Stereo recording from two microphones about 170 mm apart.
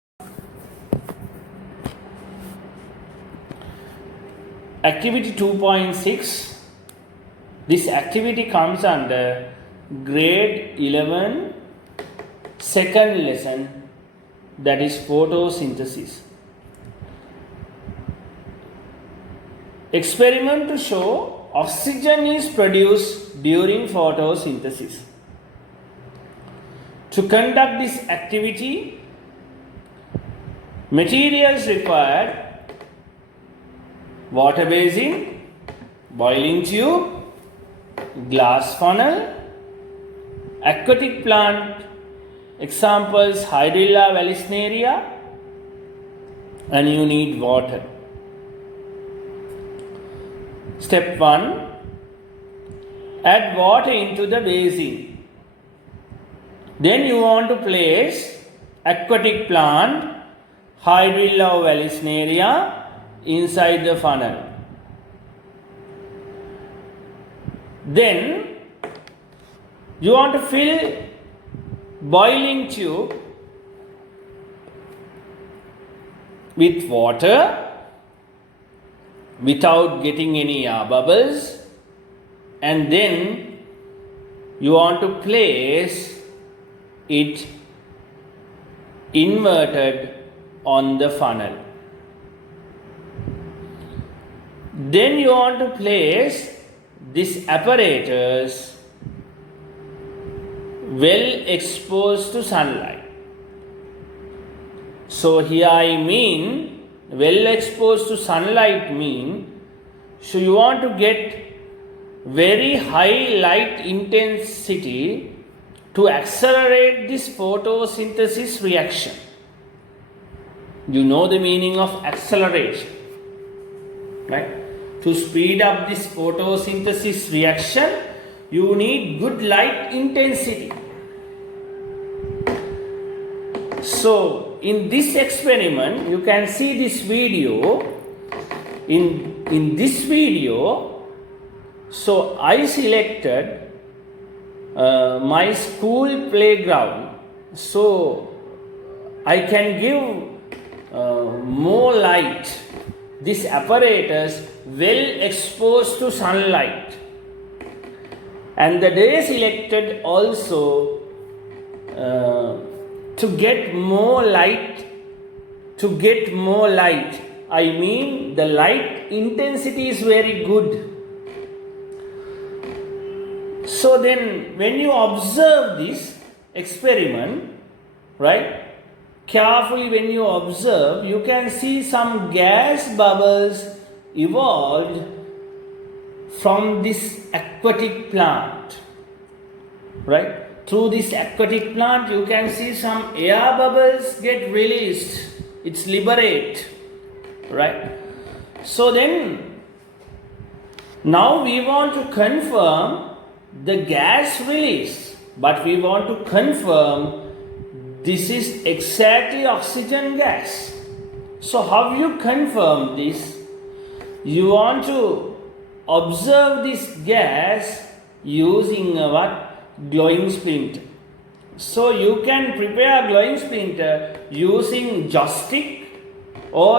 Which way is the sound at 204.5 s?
30° right (ahead or behind).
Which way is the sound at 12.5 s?
30° right (ahead or behind).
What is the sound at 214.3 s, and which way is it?
A man's voice, 30° right (ahead or behind).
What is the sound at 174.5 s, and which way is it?
A man's voice, 30° right (ahead or behind).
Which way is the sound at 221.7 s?
35° right (ahead or behind).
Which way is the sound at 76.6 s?
35° right (ahead or behind).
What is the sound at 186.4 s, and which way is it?
Speech, 30° right (ahead or behind).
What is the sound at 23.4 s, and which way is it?
Speech, 30° right (ahead or behind).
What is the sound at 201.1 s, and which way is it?
Speech, 35° right (ahead or behind).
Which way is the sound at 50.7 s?
30° right (ahead or behind).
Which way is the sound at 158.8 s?
20° right (ahead or behind).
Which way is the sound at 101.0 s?
30° right (ahead or behind).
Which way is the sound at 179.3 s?
25° right (ahead or behind).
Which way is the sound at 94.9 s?
30° right (ahead or behind).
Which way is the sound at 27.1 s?
30° right (ahead or behind).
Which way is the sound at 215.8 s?
30° right (ahead or behind).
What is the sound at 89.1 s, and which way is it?
A man's voice, 35° right (ahead or behind).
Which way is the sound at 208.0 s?
30° right (ahead or behind).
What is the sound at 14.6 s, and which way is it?
Speech, 25° right (ahead or behind).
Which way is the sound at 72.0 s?
30° right (ahead or behind).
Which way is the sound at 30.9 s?
30° right (ahead or behind).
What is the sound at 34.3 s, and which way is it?
A man's voice, 30° right (ahead or behind).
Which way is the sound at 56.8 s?
25° right (ahead or behind).